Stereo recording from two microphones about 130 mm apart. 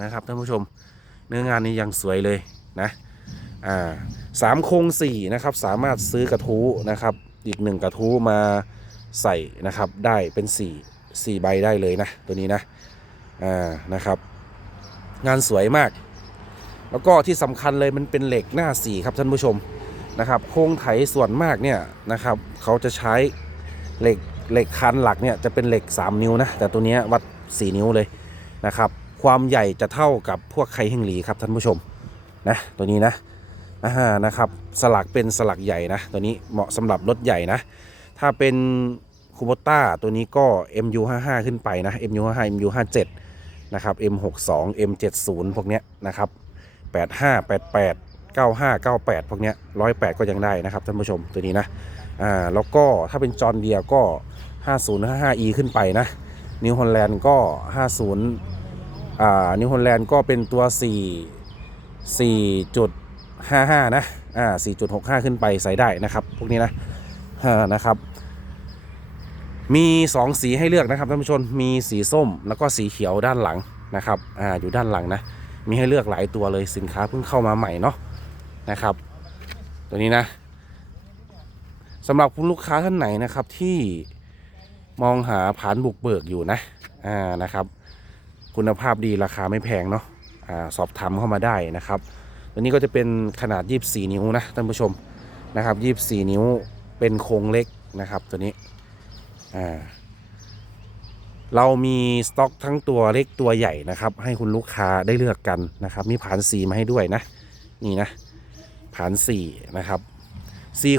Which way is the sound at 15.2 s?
Centre (ahead or behind).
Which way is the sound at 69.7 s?
Centre (ahead or behind).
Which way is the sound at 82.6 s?
20° right (ahead or behind).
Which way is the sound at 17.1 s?
Centre (ahead or behind).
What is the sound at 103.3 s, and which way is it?
Speech, 10° left (ahead or behind).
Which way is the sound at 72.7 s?
5° right (ahead or behind).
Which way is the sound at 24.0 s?
10° left (ahead or behind).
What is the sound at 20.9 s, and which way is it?
Speech, 5° right (ahead or behind).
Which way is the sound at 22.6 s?
Centre (ahead or behind).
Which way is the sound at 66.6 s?
15° left (ahead or behind).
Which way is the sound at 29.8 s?
5° right (ahead or behind).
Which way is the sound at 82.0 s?
5° right (ahead or behind).